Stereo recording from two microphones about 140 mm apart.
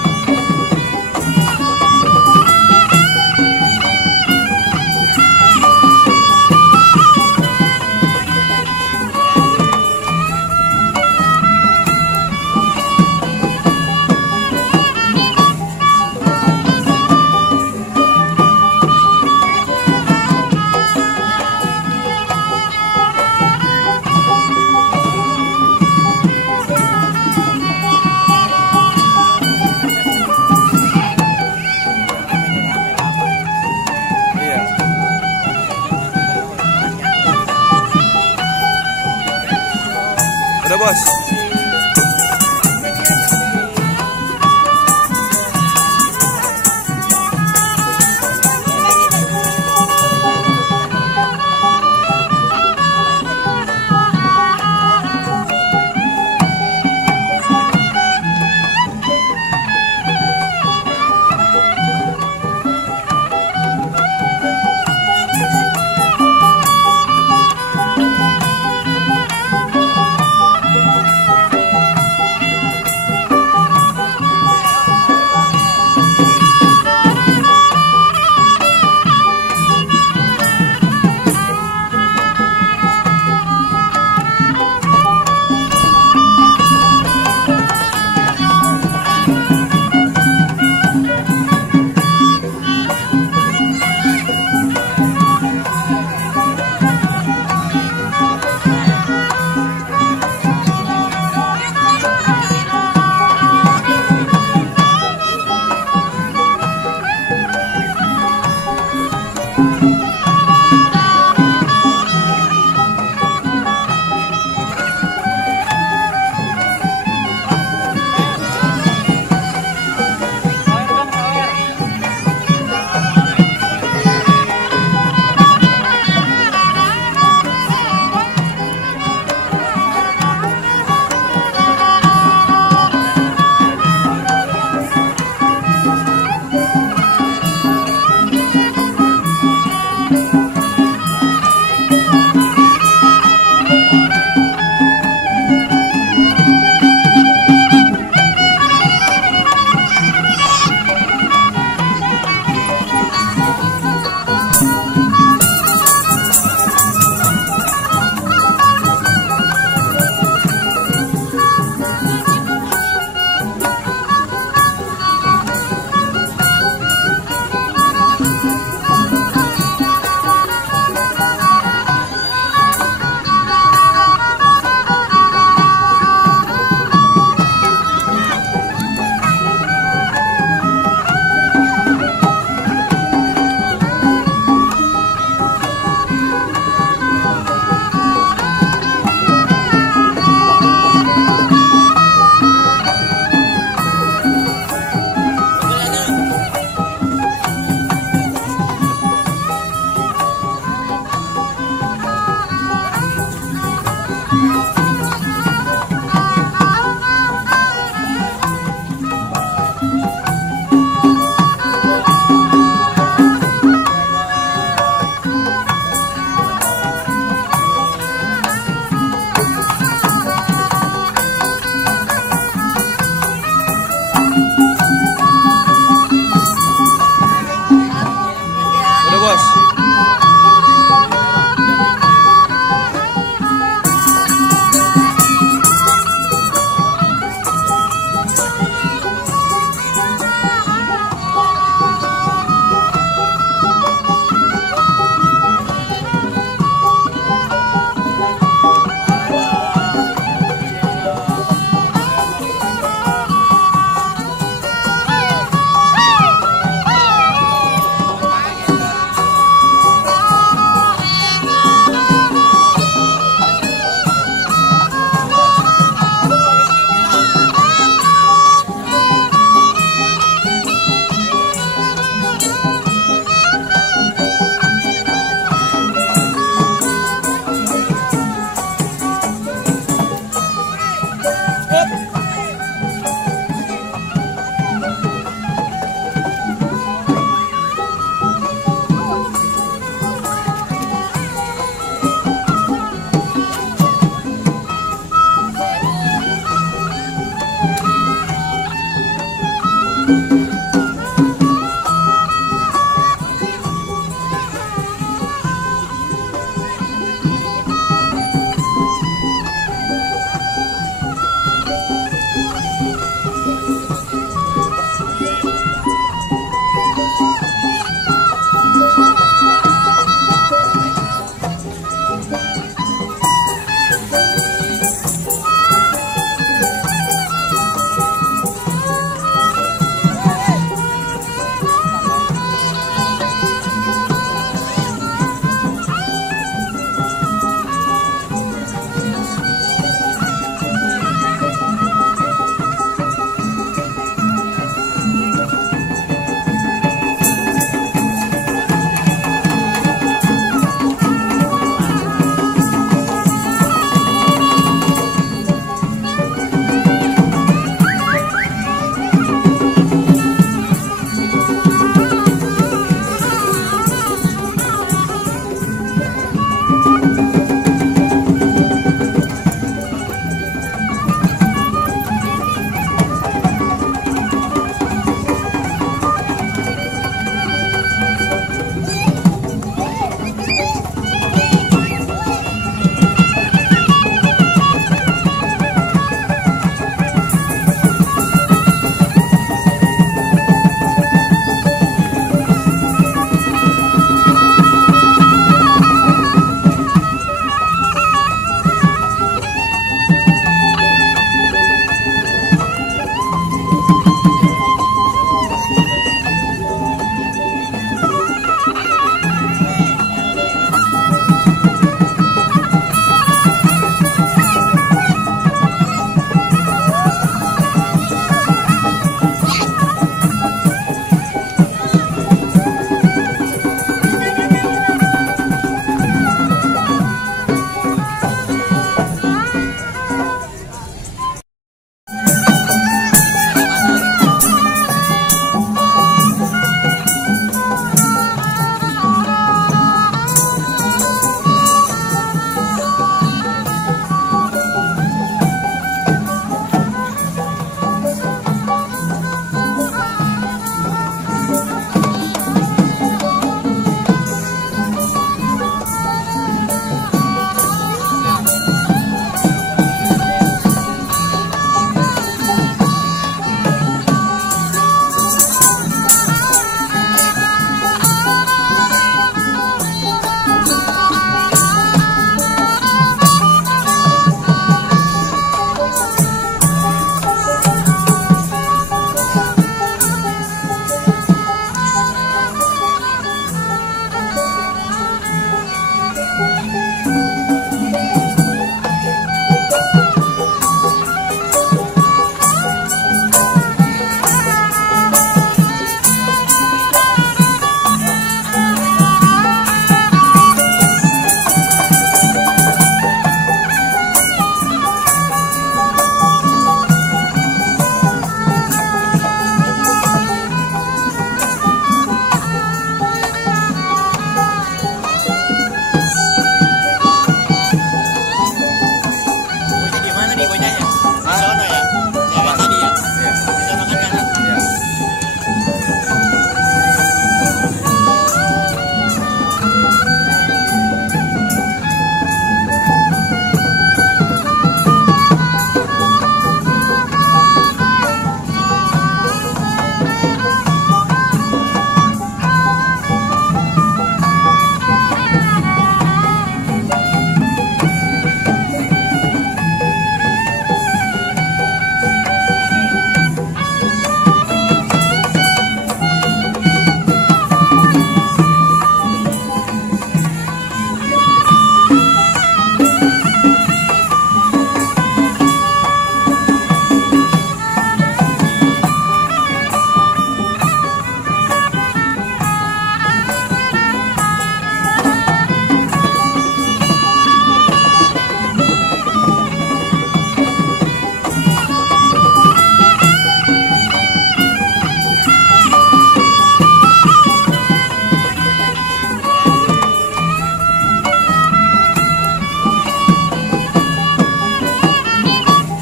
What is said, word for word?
Bos.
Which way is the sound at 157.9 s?
25° left (ahead or behind).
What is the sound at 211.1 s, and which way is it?
Music, 25° left (ahead or behind).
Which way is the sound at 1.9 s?
65° left (ahead or behind).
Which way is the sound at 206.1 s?
20° left (ahead or behind).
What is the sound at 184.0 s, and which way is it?
Music, 25° left (ahead or behind).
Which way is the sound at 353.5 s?
30° left (ahead or behind).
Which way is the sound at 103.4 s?
30° left (ahead or behind).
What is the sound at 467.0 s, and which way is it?
Music, 25° left (ahead or behind).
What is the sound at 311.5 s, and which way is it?
Music, 25° left (ahead or behind).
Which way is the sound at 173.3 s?
25° left (ahead or behind).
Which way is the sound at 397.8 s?
15° left (ahead or behind).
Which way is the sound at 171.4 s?
25° left (ahead or behind).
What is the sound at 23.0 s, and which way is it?
Music, 60° left (ahead or behind).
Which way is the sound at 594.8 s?
60° left (ahead or behind).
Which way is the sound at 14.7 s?
60° left (ahead or behind).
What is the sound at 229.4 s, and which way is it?
Music, 25° left (ahead or behind).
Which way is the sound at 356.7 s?
35° left (ahead or behind).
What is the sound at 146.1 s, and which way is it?
Music, 60° left (ahead or behind).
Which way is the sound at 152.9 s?
30° left (ahead or behind).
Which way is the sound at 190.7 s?
25° left (ahead or behind).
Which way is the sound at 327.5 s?
25° left (ahead or behind).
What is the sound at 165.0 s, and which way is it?
Music, 25° left (ahead or behind).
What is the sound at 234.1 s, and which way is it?
Music, 30° left (ahead or behind).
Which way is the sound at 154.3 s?
25° left (ahead or behind).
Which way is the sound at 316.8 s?
25° left (ahead or behind).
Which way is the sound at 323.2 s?
25° left (ahead or behind).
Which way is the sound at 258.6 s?
25° left (ahead or behind).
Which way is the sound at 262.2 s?
35° left (ahead or behind).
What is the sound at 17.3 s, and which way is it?
Music, 50° left (ahead or behind).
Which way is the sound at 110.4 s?
45° left (ahead or behind).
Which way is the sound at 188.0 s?
20° left (ahead or behind).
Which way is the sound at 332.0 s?
25° left (ahead or behind).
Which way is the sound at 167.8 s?
25° left (ahead or behind).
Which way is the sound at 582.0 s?
65° left (ahead or behind).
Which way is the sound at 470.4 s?
30° left (ahead or behind).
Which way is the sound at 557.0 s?
30° left (ahead or behind).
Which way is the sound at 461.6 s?
25° left (ahead or behind).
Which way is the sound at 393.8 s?
35° left (ahead or behind).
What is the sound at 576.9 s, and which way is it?
Music, 50° left (ahead or behind).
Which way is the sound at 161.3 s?
20° left (ahead or behind).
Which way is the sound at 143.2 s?
60° left (ahead or behind).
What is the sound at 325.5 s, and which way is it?
Music, 30° left (ahead or behind).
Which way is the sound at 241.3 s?
30° left (ahead or behind).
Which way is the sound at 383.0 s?
60° left (ahead or behind).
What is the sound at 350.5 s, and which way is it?
Music, 25° left (ahead or behind).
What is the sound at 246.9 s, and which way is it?
Music, 35° left (ahead or behind).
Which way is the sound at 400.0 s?
40° left (ahead or behind).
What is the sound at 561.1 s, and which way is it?
Music, 40° left (ahead or behind).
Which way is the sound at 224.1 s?
20° left (ahead or behind).